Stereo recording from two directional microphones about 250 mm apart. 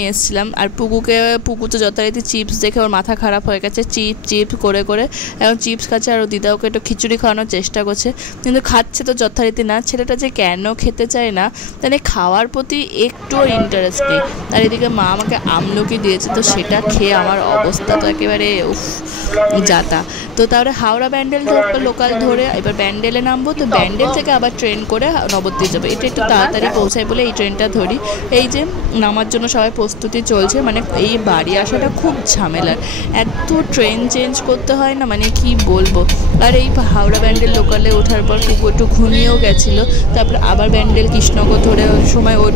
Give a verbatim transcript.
এসেছিলাম। আর পুকুকে পুকু তো যথারীতি চিপস দেখে ওর মাথা খারাপ হয়ে গেছে, চিপ চিপ করে করে এখন চিপস খাচ্ছে। আর ও দিদা ওকে একটু খিচুড়ি খাওয়ানোর চেষ্টা করছে, কিন্তু খাচ্ছে তো যথারীতি না। ছেলেটা যে কেন খেতে চায় না, তাহলে খাওয়ার প্রতি একটুও ইন্টারেস্ট নেই। আর এদিকে মা আমাকে আমলকি দিয়েছে, তো সেটা খেয়ে আমার অবস্থা তো একেবারে উফ যাতা। তো তাহলে হাওড়া ব্যান্ডেল লোকাল ধরে এবার ব্যান্ডেলে নামবো। তো ব্যান্ডেল থেকে আবার ট্রেন করে নবদ্বীপ যাবো। এটা একটু তাড়াতাড়ি পৌঁছায় বলে এই ট্রেনটা ধরি। এই যে নামার জন্য সবাই প্রস্তুতি চলছে। মানে এই বাড়ি আসাটা খুব ঝামেলার, এত ট্রেন চেঞ্জ করতে হয় না, মানে কি বলবো। আর এই হাওড়া ব্যান্ডেল লোকালে ওঠার পর পুকুর একটু ঘুমিয়েও গেছিলো। তারপর আবার ব্যান্ডেল কৃষ্ণনগর ধরে সময়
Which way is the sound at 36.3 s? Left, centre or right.
Left.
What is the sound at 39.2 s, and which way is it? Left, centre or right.
A woman's voice, left.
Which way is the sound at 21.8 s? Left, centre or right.
Left.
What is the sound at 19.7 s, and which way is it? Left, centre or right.
Speech, left.